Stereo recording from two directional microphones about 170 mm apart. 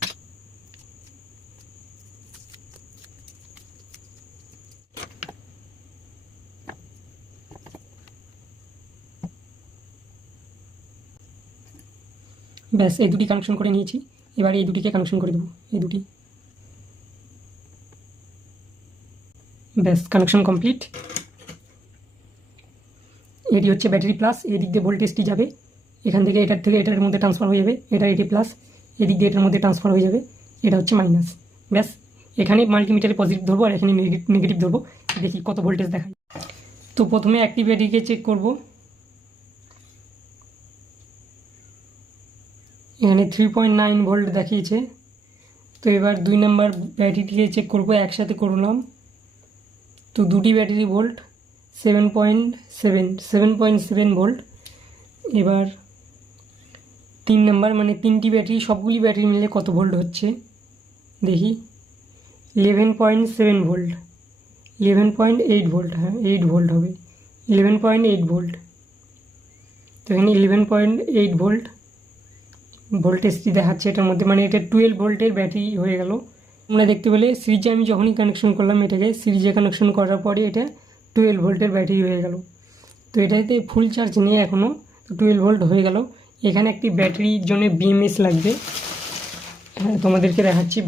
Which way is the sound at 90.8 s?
15° right (ahead or behind).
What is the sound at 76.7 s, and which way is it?
Speech, 25° right (ahead or behind).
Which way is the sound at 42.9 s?
25° right (ahead or behind).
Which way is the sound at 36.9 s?
40° right (ahead or behind).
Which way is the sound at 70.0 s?
10° right (ahead or behind).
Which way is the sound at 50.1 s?
35° right (ahead or behind).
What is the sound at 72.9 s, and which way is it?
Speech, 15° right (ahead or behind).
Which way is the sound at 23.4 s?
20° right (ahead or behind).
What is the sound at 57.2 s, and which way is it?
Speech, 30° right (ahead or behind).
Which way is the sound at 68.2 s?
10° right (ahead or behind).